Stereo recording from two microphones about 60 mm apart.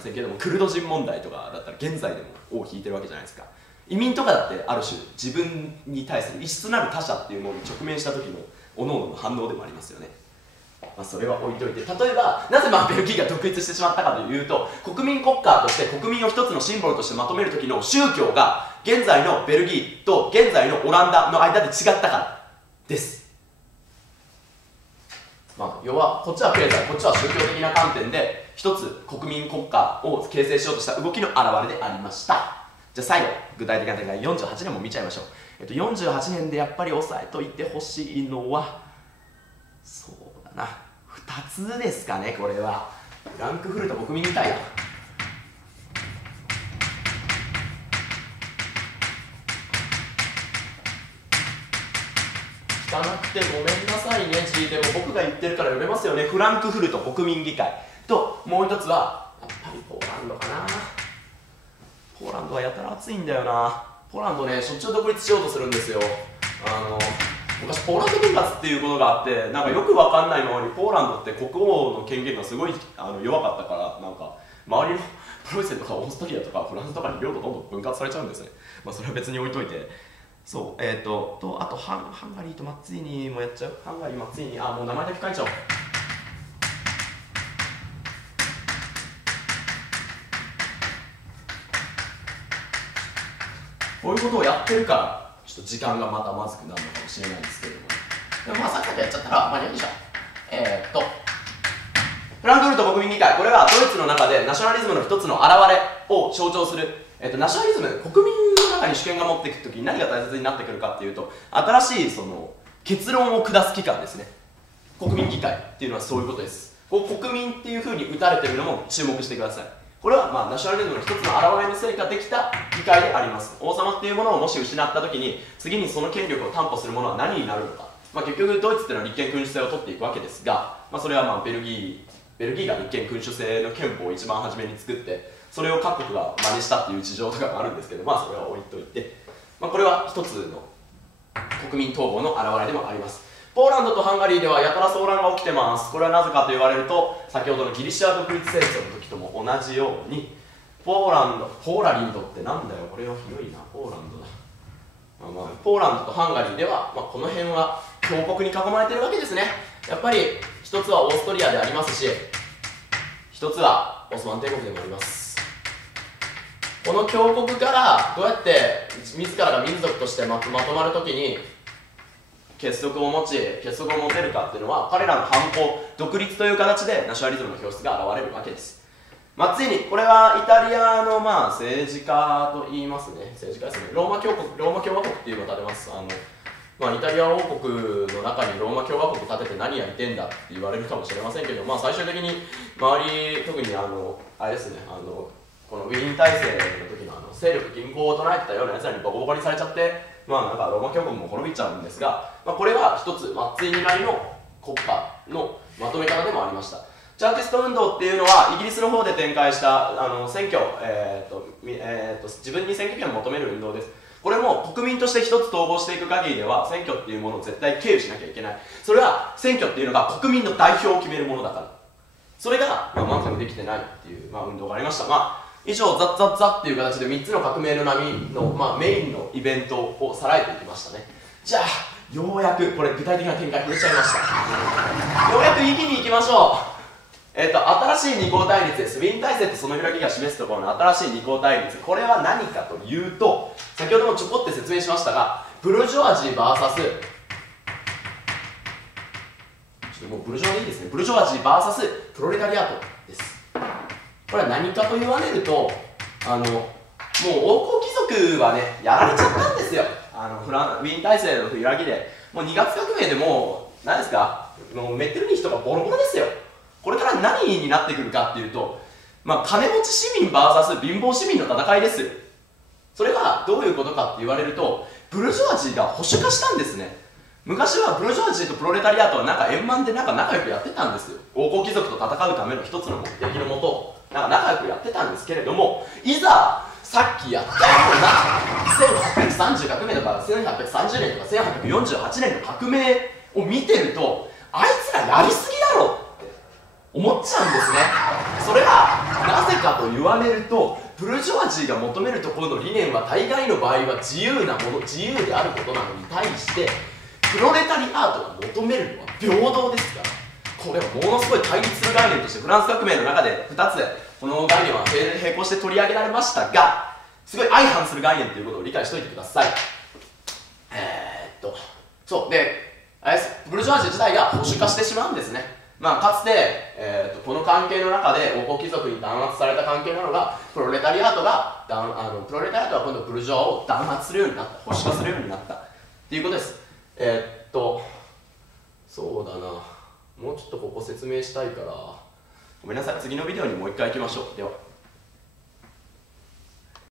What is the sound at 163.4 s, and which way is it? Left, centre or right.
A man's voice, centre.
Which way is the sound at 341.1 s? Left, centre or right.
Centre.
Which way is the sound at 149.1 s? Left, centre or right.
Centre.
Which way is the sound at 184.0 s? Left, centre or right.
Centre.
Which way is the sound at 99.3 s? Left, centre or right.
Centre.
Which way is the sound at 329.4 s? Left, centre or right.
Centre.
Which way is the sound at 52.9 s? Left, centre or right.
Left.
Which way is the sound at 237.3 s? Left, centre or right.
Centre.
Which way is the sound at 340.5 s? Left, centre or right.
Centre.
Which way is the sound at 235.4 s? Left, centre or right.
Centre.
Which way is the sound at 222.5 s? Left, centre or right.
Centre.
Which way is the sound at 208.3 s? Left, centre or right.
Centre.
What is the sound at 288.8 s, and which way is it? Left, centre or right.
A man's voice, centre.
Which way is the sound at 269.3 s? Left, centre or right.
Centre.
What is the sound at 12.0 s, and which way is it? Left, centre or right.
Speech, centre.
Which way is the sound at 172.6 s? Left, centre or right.
Centre.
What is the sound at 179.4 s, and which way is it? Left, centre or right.
A man's voice, centre.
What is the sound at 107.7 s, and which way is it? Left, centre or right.
Speech, centre.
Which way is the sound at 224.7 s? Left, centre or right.
Centre.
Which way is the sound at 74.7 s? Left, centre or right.
Centre.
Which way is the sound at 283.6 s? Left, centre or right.
Centre.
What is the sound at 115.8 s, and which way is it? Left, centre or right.
Speech, centre.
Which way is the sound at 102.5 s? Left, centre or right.
Centre.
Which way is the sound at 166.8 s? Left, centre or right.
Centre.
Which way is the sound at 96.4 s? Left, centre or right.
Centre.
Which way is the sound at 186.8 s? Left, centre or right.
Centre.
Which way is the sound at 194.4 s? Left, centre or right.
Centre.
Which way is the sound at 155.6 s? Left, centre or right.
Centre.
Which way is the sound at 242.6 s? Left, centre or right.
Left.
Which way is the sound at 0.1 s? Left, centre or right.
Centre.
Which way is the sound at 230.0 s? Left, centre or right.
Centre.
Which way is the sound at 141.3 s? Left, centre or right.
Centre.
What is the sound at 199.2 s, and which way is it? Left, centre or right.
Speech, centre.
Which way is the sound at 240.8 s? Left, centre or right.
Centre.